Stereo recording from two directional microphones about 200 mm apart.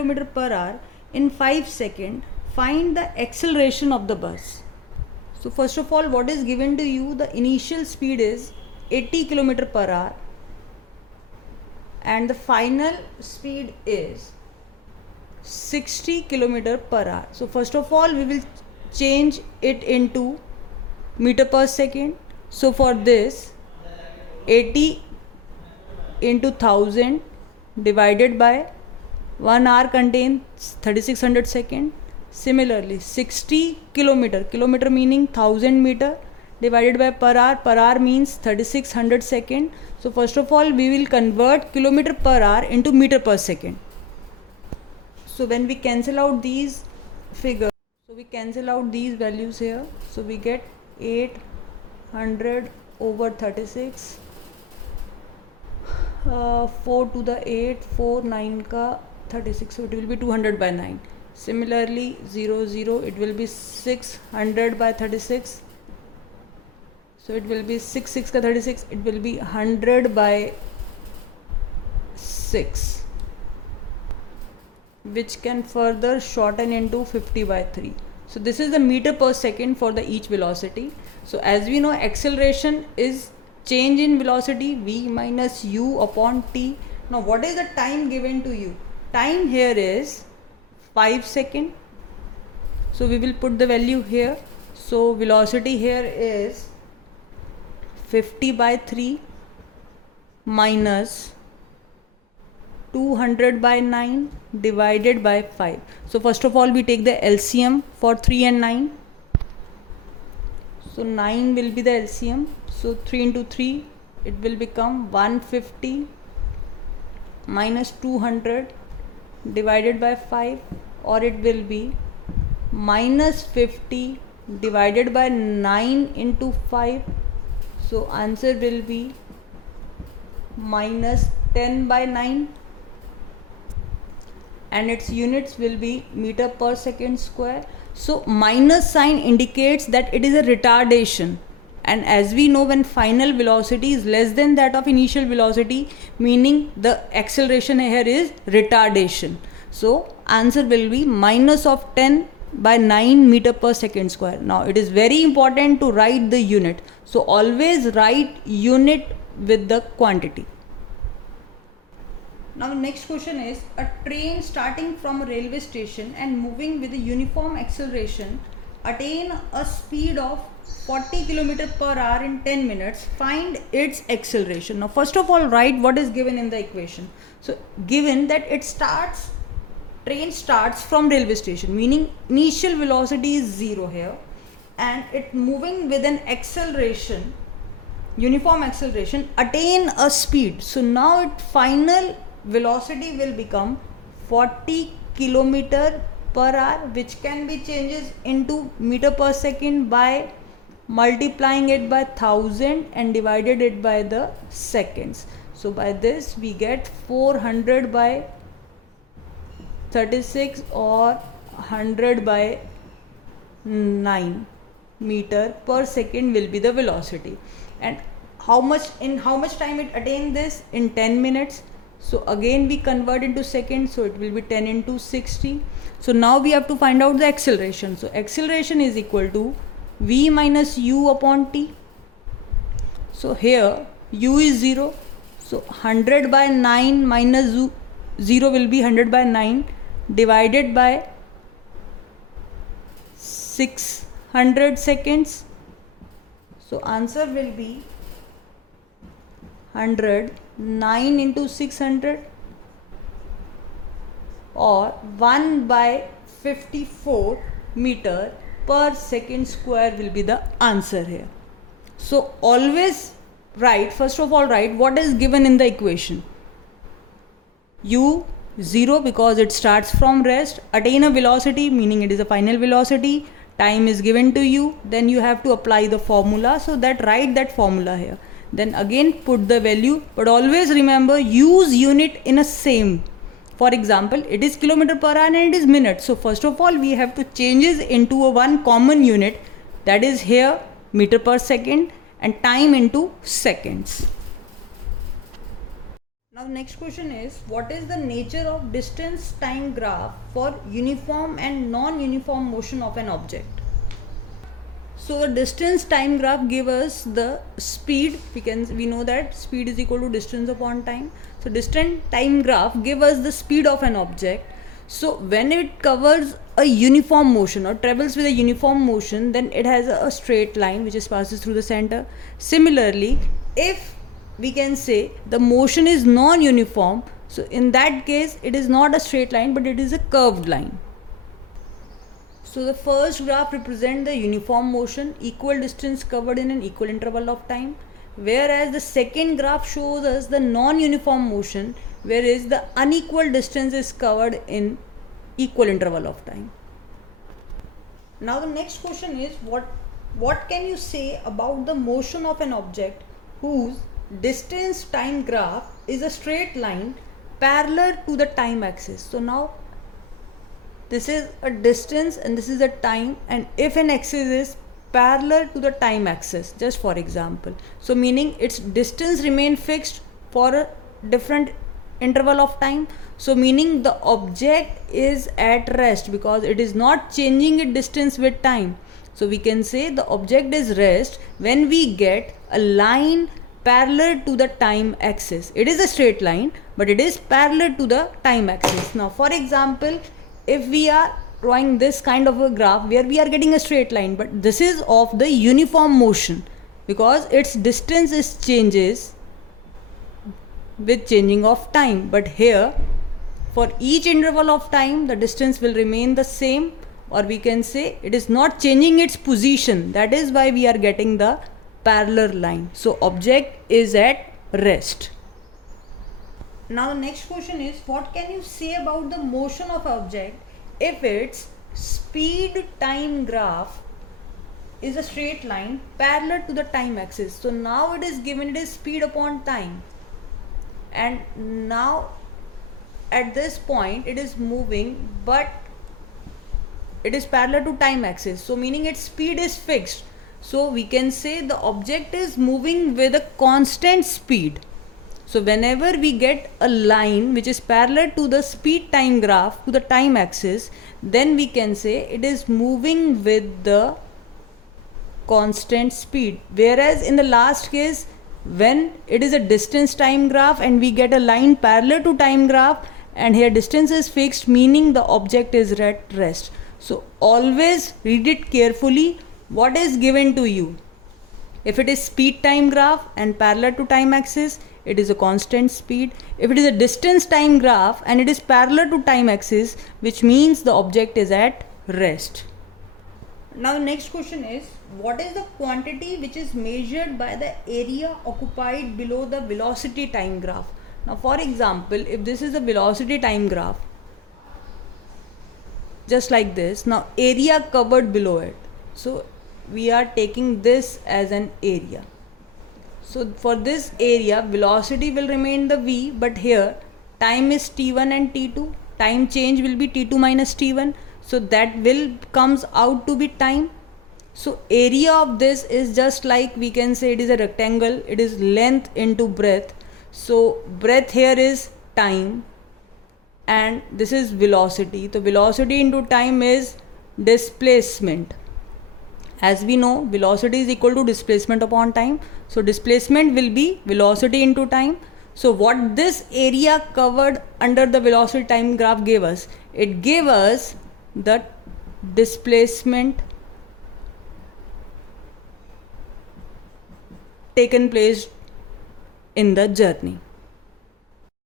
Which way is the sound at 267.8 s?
50° left (ahead or behind).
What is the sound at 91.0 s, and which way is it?
Speech, 55° left (ahead or behind).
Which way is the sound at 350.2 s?
50° left (ahead or behind).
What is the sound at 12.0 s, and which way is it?
A woman's voice, 55° left (ahead or behind).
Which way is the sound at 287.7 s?
50° left (ahead or behind).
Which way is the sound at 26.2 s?
55° left (ahead or behind).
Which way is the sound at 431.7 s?
55° left (ahead or behind).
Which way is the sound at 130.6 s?
45° left (ahead or behind).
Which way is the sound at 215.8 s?
55° left (ahead or behind).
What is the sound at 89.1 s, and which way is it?
A woman's voice, 55° left (ahead or behind).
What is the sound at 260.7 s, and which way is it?
A woman's voice, 35° left (ahead or behind).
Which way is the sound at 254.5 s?
50° left (ahead or behind).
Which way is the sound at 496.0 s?
55° left (ahead or behind).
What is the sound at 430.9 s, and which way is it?
A woman's voice, 55° left (ahead or behind).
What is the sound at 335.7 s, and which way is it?
A woman's voice, 50° left (ahead or behind).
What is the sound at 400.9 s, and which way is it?
A woman's voice, 55° left (ahead or behind).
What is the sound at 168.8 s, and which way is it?
A woman's voice, 40° left (ahead or behind).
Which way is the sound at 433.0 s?
55° left (ahead or behind).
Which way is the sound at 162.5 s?
45° left (ahead or behind).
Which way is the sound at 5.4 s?
50° left (ahead or behind).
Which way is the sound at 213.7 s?
55° left (ahead or behind).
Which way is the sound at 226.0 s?
45° left (ahead or behind).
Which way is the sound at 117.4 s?
55° left (ahead or behind).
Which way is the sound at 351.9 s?
50° left (ahead or behind).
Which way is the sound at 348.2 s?
55° left (ahead or behind).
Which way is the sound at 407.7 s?
55° left (ahead or behind).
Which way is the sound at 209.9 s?
55° left (ahead or behind).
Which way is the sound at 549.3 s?
55° left (ahead or behind).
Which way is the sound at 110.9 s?
55° left (ahead or behind).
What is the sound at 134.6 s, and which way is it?
Speech, 55° left (ahead or behind).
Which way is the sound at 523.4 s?
60° left (ahead or behind).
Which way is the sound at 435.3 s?
50° left (ahead or behind).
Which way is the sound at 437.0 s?
55° left (ahead or behind).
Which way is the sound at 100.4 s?
55° left (ahead or behind).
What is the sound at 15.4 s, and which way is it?
A woman's voice, 55° left (ahead or behind).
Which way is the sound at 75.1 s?
55° left (ahead or behind).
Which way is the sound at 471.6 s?
55° left (ahead or behind).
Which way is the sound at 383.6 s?
55° left (ahead or behind).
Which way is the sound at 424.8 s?
50° left (ahead or behind).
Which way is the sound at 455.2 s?
55° left (ahead or behind).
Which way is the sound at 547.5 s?
55° left (ahead or behind).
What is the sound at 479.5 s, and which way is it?
A woman's voice, 55° left (ahead or behind).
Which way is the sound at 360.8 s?
55° left (ahead or behind).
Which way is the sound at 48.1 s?
55° left (ahead or behind).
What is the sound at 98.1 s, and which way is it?
A woman's voice, 55° left (ahead or behind).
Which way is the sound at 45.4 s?
55° left (ahead or behind).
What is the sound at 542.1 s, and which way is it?
Speech, 55° left (ahead or behind).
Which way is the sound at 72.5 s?
55° left (ahead or behind).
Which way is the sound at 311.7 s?
50° left (ahead or behind).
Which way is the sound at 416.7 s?
45° left (ahead or behind).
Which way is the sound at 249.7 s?
55° left (ahead or behind).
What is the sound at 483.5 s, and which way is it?
A woman's voice, 35° left (ahead or behind).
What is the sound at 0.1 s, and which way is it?
A woman's voice, 35° left (ahead or behind).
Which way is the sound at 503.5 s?
55° left (ahead or behind).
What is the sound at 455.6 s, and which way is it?
A woman's voice, 55° left (ahead or behind).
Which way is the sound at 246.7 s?
50° left (ahead or behind).